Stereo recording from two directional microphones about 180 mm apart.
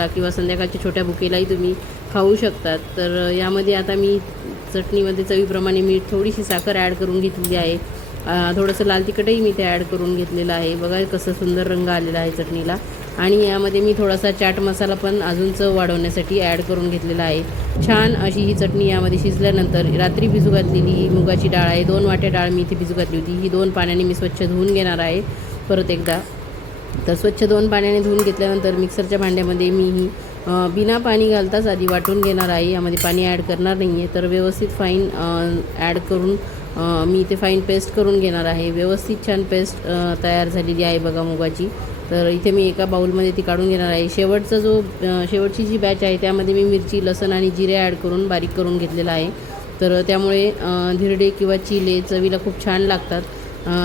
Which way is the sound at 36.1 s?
10° left (ahead or behind).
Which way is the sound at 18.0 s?
10° left (ahead or behind).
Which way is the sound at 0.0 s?
10° left (ahead or behind).